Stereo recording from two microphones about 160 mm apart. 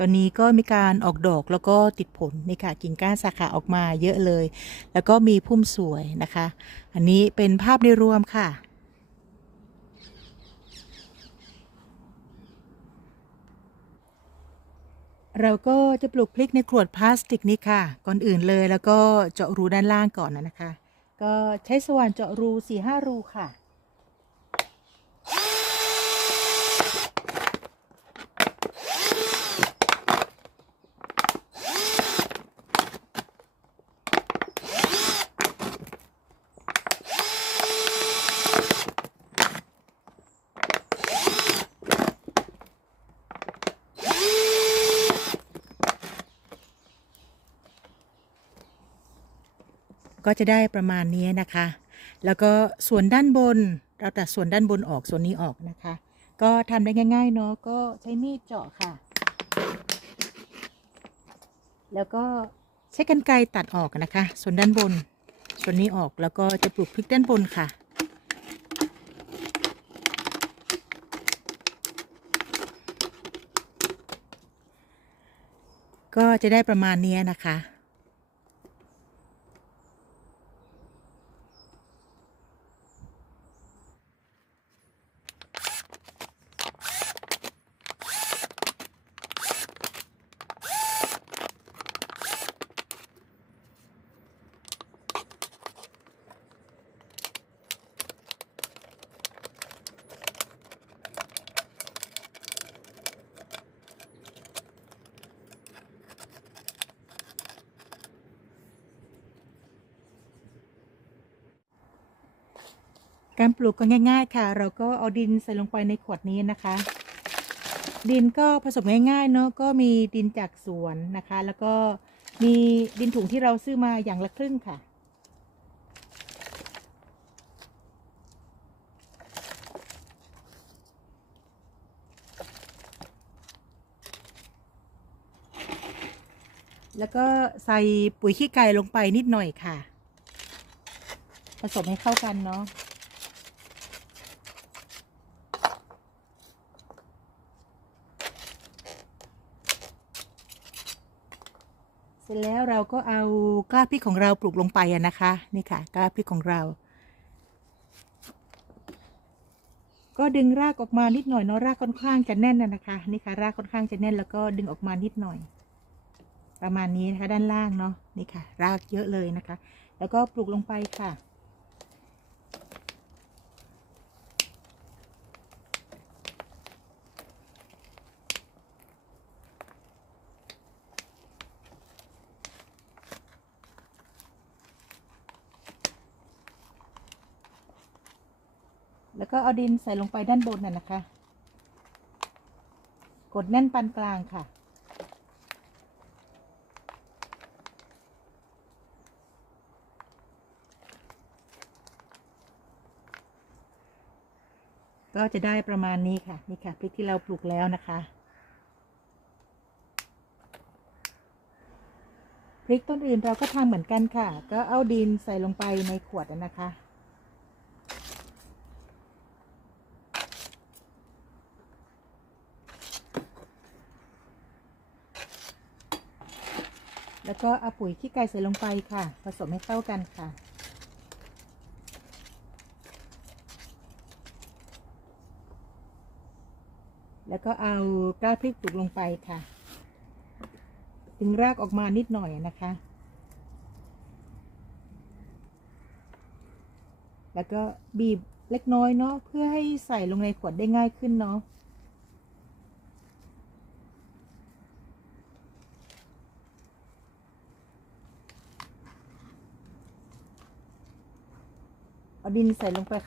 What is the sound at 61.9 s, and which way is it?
Speech, 35° right (ahead or behind).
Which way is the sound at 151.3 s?
25° right (ahead or behind).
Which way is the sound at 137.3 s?
65° right (ahead or behind).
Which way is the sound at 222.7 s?
Centre (ahead or behind).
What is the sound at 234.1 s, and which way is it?
Keys jangling, centre (ahead or behind).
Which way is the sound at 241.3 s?
30° right (ahead or behind).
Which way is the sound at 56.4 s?
80° right.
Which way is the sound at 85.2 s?
5° right (ahead or behind).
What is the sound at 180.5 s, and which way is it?
Finger snapping, centre (ahead or behind).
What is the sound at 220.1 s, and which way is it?
Single-lens reflex camera, 5° right (ahead or behind).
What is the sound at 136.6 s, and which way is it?
Keys jangling, 45° right (ahead or behind).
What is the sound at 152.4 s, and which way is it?
Speech, 35° right (ahead or behind).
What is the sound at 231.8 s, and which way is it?
Crushing, centre (ahead or behind).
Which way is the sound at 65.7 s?
80° right.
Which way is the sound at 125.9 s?
Centre (ahead or behind).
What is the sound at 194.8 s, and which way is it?
Walk, centre (ahead or behind).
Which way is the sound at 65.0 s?
5° left (ahead or behind).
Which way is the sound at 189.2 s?
40° right (ahead or behind).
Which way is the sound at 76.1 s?
75° right (ahead or behind).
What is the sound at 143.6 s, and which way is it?
Rub, centre (ahead or behind).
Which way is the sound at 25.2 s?
5° right (ahead or behind).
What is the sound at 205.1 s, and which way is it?
Speech, 50° right (ahead or behind).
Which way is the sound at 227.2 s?
35° right (ahead or behind).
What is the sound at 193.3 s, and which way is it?
A woman's voice, 35° right (ahead or behind).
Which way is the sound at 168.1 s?
85° right.